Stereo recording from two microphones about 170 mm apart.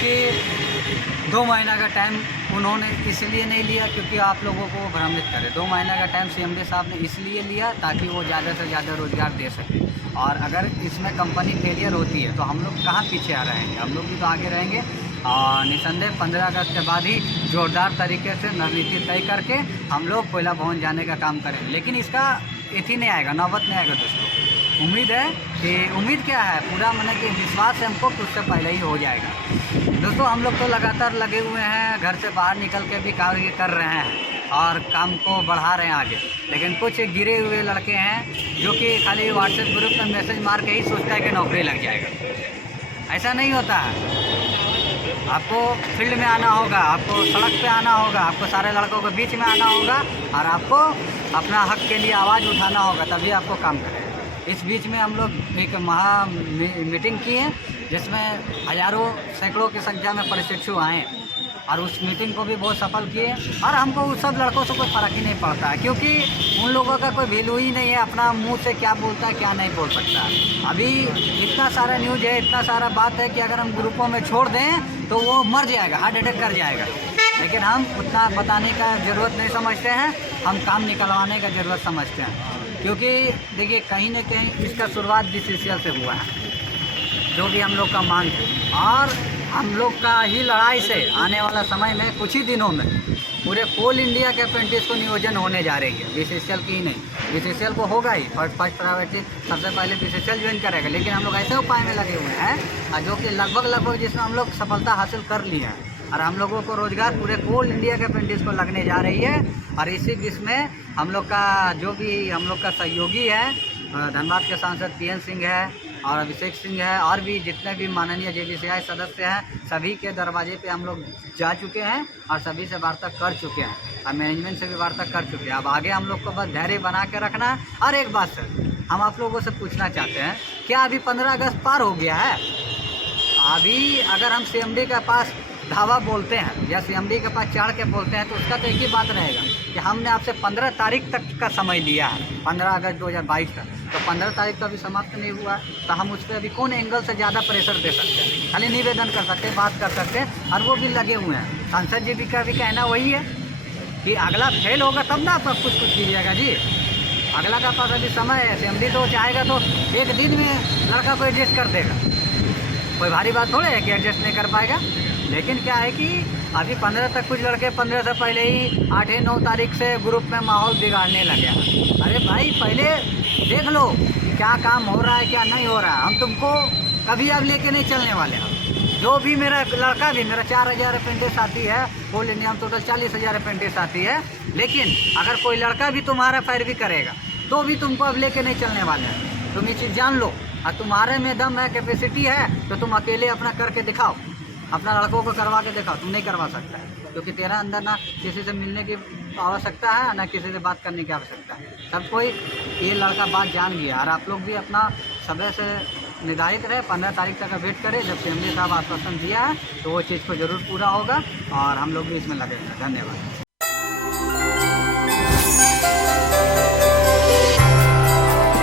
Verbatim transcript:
दो महीना का टाइम उन्होंने इसलिए नहीं लिया क्योंकि आप लोगों को भ्रमित करे। दो महीना का टाइम सीएमडी साहब ने इसलिए लिया ताकि वो ज़्यादा से ज़्यादा रोज़गार दे सके। और अगर इसमें कंपनी फेलियर होती है तो हम लोग कहाँ पीछे आ रहेंगे, हम लोग भी तो आगे रहेंगे। और निसंदेह पंद्रह अगस्त के बाद ही जोरदार तरीके से रणनीति तय करके हम लोग कोयला भवन जाने का काम करेंगे। लेकिन इसका इति नहीं आएगा, नौबत नहीं आएगा दोस्तों। उम्मीद है कि उम्मीद क्या है, पूरा मन कि विश्वास है हमको कि उससे पहले ही हो जाएगा। दोस्तों हम लोग तो लगातार लगे हुए हैं, घर से बाहर निकल के भी कार्य कर रहे हैं और काम को बढ़ा रहे हैं आगे। लेकिन कुछ गिरे हुए लड़के हैं जो कि खाली व्हाट्सएप ग्रुप में मैसेज मार के ही सोचता है कि नौकरी लग जाएगा। ऐसा नहीं होता है। आपको फील्ड में आना होगा, आपको सड़क पे आना होगा, आपको सारे लड़कों के बीच में आना होगा और आपको अपना हक के लिए आवाज़ उठाना होगा, तभी आपको काम करेगा। इस बीच में हम लोग एक महा मीटिंग किए जिसमें हज़ारों सैकड़ों की संख्या में प्रशिक्षु आए और उस मीटिंग को भी बहुत सफल किए। और हमको उस सब लड़कों से कोई फ़र्क ही नहीं पड़ता है क्योंकि उन लोगों का कोई वैल्यू ही नहीं है। अपना मुंह से क्या बोलता है क्या नहीं बोल सकता। अभी इतना सारा न्यूज़ है, इतना सारा बात है कि अगर हम ग्रुपों में छोड़ दें तो वो मर जाएगा, हार्ट अटैक कर जाएगा। लेकिन हम उतना बताने का ज़रूरत नहीं समझते हैं, हम काम निकलवाने का ज़रूरत समझते हैं। क्योंकि देखिए कहीं ना कहीं इसका शुरुआत बीसीसीएल से हुआ है, जो भी हम लोग का मांग है। और हम लोग का ही लड़ाई से आने वाला समय में कुछ ही दिनों में पूरे कोल इंडिया के अप्रेंटिस को नियोजन होने जा रही है। बीसीसीएल की ही नहीं, बीसीसीएल को होगा ही, फर्स्ट फर्स्ट प्रायोरिटी सबसे पहले बीसीसीएल ज्वाइन करेगा। लेकिन हम लोग ऐसे उपाय में लगे हुए हैं जो कि लगभग लगभग जिसमें हम लोग सफलता हासिल कर ली है और हम लोगों को रोज़गार पूरे कोल इंडिया के अप्रेंटिस को लगने जा रही है। और इसी बीच में हम लोग का जो भी हम लोग का सहयोगी है, धनबाद के सांसद पी एन सिंह है और अभिषेक सिंह है और भी जितने भी माननीय जे बी सी आई सदस्य हैं, सभी के दरवाजे पे हम लोग जा चुके हैं और सभी से वार्ता कर चुके हैं और मैनेजमेंट से भी वार्ता कर चुके हैं। अब आगे हम लोग को बस धैर्य बना के रखना है। और एक बात सर, हम आप लोगों से पूछना चाहते हैं, क्या अभी पंद्रह अगस्त पार हो गया है? अभी अगर हम सी एम डी के पास धावा बोलते हैं या सी एम डी के पास चढ़ के बोलते हैं तो उसका तो एक ही बात रहेगा कि हमने आपसे पंद्रह तारीख तक का समय लिया है, पंद्रह अगस्त दो हज़ार बाईस तक। तो पंद्रह तारीख तो अभी समाप्त नहीं हुआ, तो हम उस पर अभी कौन एंगल से ज़्यादा प्रेशर दे सकते हैं? खाली निवेदन कर सकते हैं, बात कर सकते हैं। और वो भी लगे हुए हैं, सांसद जी भी का भी कहना वही है कि अगला फेल होगा तब ना सब कुछ कुछ कीजिएगा जी। अगला का पास अभी समय है, सी एम डी तो चाहेगा तो एक दिन में लड़का को एडजस्ट कर देगा। कोई भारी बात थोड़े है कि एडजस्ट नहीं कर पाएगा। लेकिन क्या है कि अभी पंद्रह तक कुछ लड़के पंद्रह से पहले ही आठ नौ तारीख से ग्रुप में माहौल बिगाड़ने लगे हैं। अरे भाई पहले देख लो क्या काम हो रहा है क्या नहीं हो रहा है। हम तुमको कभी अब लेके नहीं चलने वाले हैं। जो भी मेरा लड़का भी, मेरा चार हज़ार अप्रेंटिस आती है, कोल इंडिया में टोटल चालीस हज़ार अप्रेंटिस आती है। लेकिन अगर कोई लड़का भी तुम्हारा पैरवी करेगा तो भी तुमको अब लेके नहीं चलने वाले हैं। तुम ये चीज़ जान लो। और तुम्हारे में दम है, कैपेसिटी है तो तुम अकेले अपना करके दिखाओ, अपना लड़कों को करवा के दिखाओ। तुम नहीं करवा सकता है क्योंकि तेरा अंदर ना किसी से मिलने की आवश्यकता है ना किसी से बात करने की आवश्यकता है। सब कोई ये लड़का बात जान गया। और आप लोग भी अपना समय से निर्धारित रहे, पंद्रह तारीख तक का वेट करें। जब सी एम डी साहब आश्वासन दिया है तो वो चीज़ को ज़रूर पूरा होगा और हम लोग भी इसमें लगेंगे। धन्यवाद।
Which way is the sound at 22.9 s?
10° left (ahead or behind).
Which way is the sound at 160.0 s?
25° left (ahead or behind).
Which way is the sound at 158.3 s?
15° left (ahead or behind).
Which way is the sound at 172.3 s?
15° left (ahead or behind).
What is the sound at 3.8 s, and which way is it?
Speech, 25° left (ahead or behind).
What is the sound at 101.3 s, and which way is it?
Speech, 25° left (ahead or behind).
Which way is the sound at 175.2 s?
20° left (ahead or behind).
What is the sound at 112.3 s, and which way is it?
A man's voice, centre (ahead or behind).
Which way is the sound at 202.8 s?
20° left (ahead or behind).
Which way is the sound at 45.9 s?
Centre (ahead or behind).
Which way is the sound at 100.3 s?
10° left (ahead or behind).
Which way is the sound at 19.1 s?
15° left (ahead or behind).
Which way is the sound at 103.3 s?
20° left (ahead or behind).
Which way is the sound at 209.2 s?
20° left (ahead or behind).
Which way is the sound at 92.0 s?
20° left (ahead or behind).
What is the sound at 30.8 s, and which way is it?
A man's voice, 10° left (ahead or behind).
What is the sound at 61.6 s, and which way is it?
Speech, 25° left (ahead or behind).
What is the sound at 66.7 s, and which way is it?
Speech, 15° left (ahead or behind).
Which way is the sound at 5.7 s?
20° left (ahead or behind).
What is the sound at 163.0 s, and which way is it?
Speech, 15° left (ahead or behind).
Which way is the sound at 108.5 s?
5° left (ahead or behind).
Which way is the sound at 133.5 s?
15° left (ahead or behind).